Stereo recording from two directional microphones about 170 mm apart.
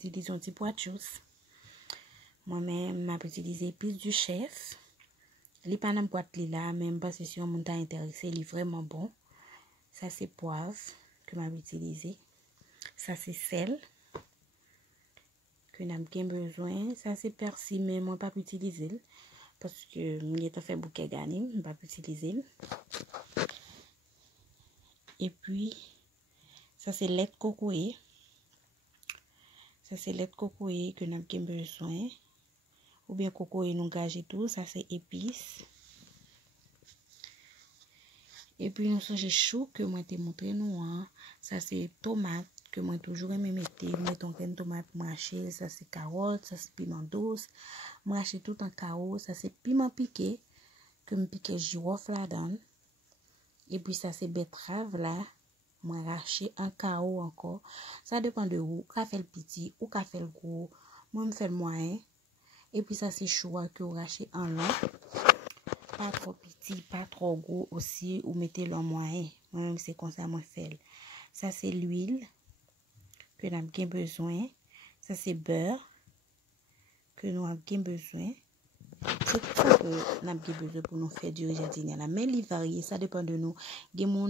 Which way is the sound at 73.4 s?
25° right (ahead or behind).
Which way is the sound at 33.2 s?
25° right (ahead or behind).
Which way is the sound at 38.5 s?
30° right (ahead or behind).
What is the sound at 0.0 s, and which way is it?
Speech, 25° right (ahead or behind).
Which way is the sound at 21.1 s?
30° right (ahead or behind).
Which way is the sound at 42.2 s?
40° right (ahead or behind).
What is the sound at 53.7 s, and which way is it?
Speech, 30° right (ahead or behind).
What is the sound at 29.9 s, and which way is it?
Speech, 30° right (ahead or behind).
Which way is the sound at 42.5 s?
25° right (ahead or behind).